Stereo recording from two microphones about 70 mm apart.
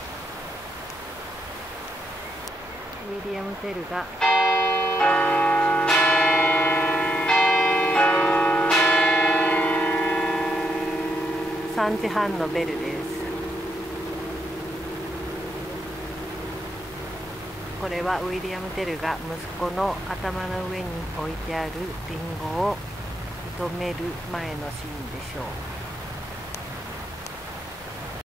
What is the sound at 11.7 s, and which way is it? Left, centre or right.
A woman's voice, centre.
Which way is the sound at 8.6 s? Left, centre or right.
Centre.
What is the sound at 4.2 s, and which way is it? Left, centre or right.
Speech, centre.